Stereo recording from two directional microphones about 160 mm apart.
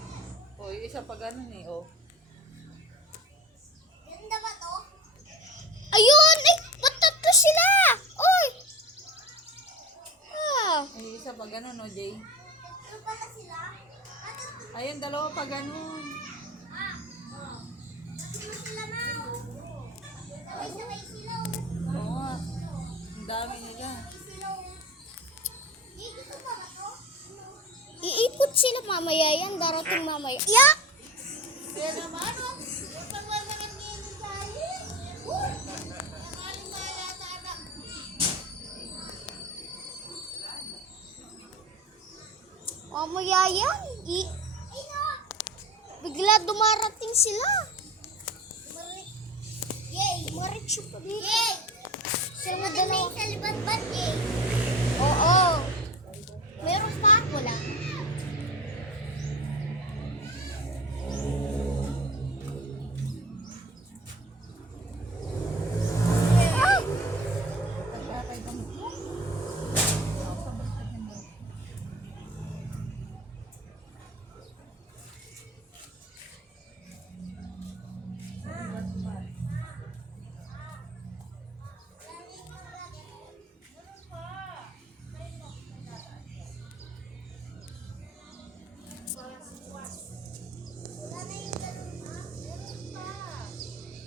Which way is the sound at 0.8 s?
5° right (ahead or behind).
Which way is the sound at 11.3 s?
30° left (ahead or behind).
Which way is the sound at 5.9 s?
25° left (ahead or behind).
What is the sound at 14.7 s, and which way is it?
A woman's voice, 30° left (ahead or behind).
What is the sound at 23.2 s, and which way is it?
Music, 35° left (ahead or behind).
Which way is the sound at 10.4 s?
25° left (ahead or behind).